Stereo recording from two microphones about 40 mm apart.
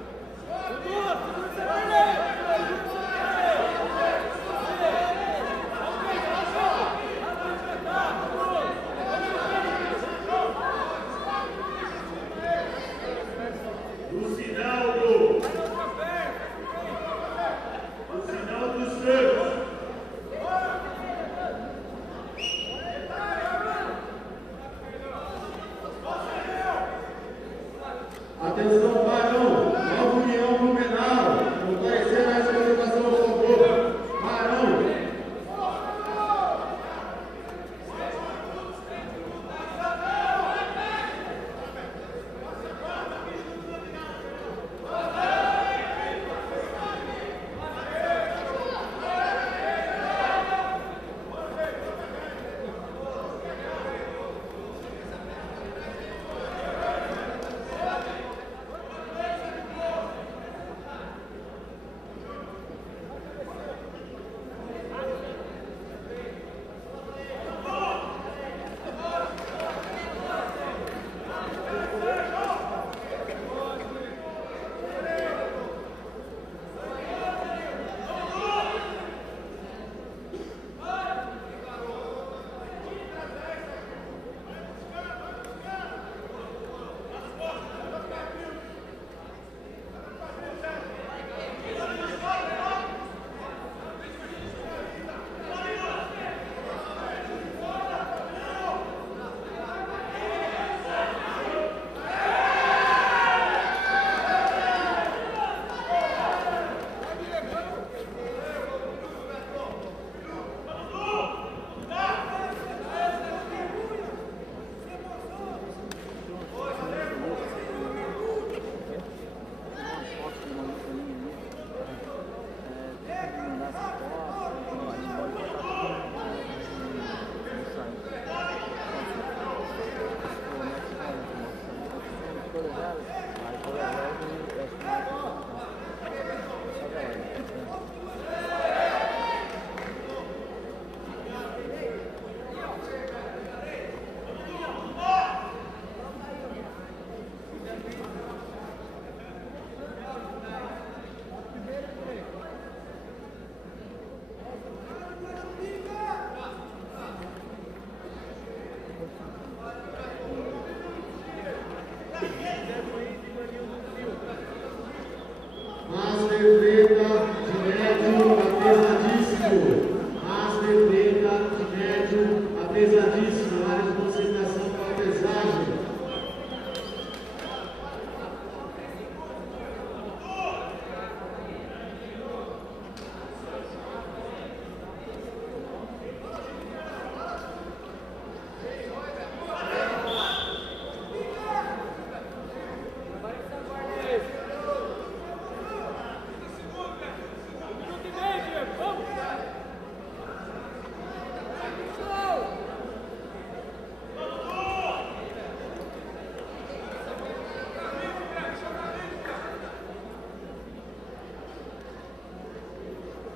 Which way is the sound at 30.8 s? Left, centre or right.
Right.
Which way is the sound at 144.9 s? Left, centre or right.
Centre.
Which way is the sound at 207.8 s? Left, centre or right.
Centre.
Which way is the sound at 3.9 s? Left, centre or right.
Centre.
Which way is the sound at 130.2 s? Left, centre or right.
Centre.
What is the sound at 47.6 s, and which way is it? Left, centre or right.
Chatter, centre.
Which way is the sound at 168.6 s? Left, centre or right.
Right.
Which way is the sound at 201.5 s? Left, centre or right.
Centre.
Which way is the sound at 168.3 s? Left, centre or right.
Centre.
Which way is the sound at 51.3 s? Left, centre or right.
Centre.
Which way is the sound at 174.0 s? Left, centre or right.
Right.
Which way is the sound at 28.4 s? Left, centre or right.
Right.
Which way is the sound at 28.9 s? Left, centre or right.
Right.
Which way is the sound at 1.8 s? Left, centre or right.
Centre.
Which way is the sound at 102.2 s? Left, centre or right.
Centre.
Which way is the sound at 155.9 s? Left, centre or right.
Centre.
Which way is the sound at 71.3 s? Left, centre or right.
Centre.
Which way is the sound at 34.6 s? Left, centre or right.
Centre.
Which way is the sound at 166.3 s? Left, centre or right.
Right.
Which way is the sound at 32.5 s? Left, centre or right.
Centre.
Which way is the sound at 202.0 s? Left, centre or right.
Right.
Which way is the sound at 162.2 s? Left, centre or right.
Right.